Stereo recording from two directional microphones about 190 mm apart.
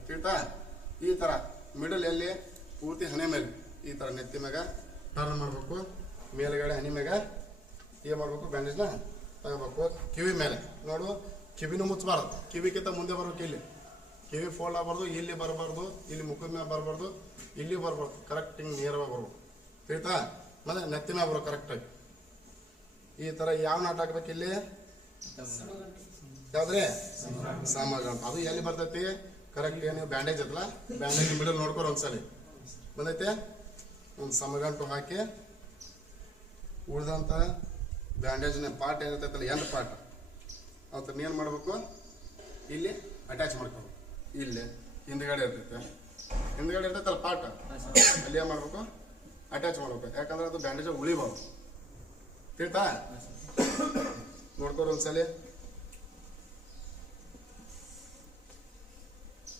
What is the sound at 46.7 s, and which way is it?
A man's voice, 5° left (ahead or behind).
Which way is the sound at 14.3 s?
5° left (ahead or behind).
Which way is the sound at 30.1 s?
5° left (ahead or behind).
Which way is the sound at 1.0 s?
5° left (ahead or behind).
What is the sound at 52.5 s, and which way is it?
A man's voice, 10° left (ahead or behind).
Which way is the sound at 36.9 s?
Centre (ahead or behind).